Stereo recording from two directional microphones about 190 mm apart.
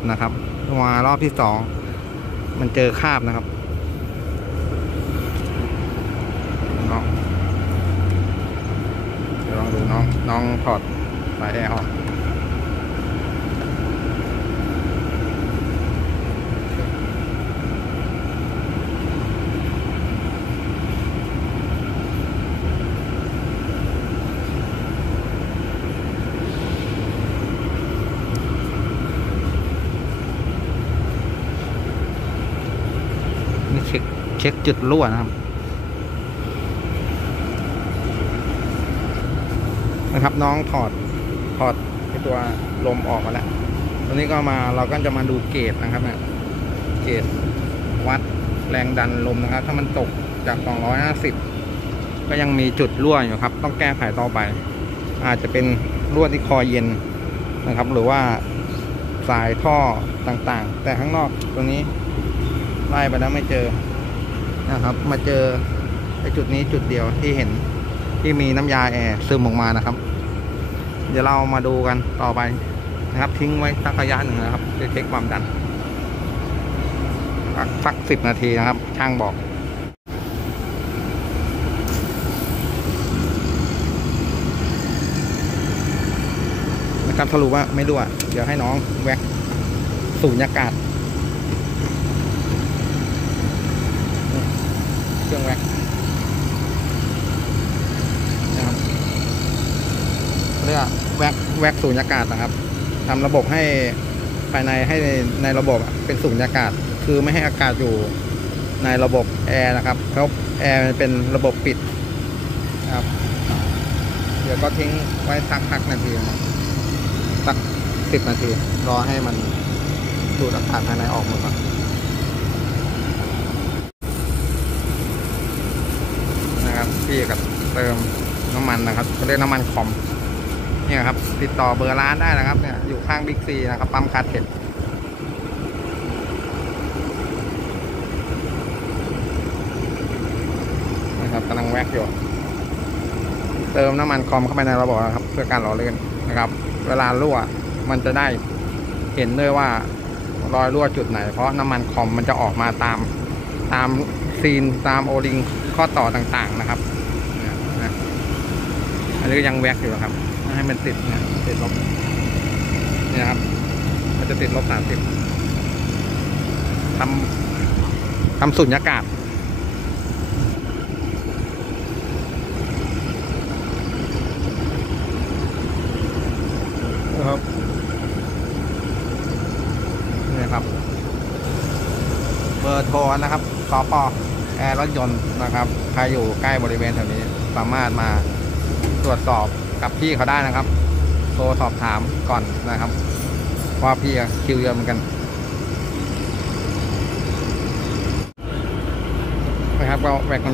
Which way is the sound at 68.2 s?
10° right (ahead or behind).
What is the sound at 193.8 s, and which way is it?
Speech, centre (ahead or behind).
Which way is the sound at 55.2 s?
15° right (ahead or behind).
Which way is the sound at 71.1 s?
20° left (ahead or behind).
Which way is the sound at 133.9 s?
Centre (ahead or behind).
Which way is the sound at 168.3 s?
15° right (ahead or behind).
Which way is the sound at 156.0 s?
Centre (ahead or behind).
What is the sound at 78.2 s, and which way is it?
Speech, 15° left (ahead or behind).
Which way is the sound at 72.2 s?
5° right (ahead or behind).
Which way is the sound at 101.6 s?
10° right (ahead or behind).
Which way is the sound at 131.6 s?
Centre (ahead or behind).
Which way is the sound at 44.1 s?
5° right (ahead or behind).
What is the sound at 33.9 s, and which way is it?
Vehicle, 10° right (ahead or behind).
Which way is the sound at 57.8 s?
5° left (ahead or behind).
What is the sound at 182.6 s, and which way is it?
Speech, centre (ahead or behind).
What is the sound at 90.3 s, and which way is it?
Speech, 5° left (ahead or behind).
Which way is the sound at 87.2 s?
10° left (ahead or behind).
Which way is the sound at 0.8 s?
30° left (ahead or behind).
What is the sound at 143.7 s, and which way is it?
Speech, 5° right (ahead or behind).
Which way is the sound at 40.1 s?
15° right (ahead or behind).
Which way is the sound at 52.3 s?
10° right (ahead or behind).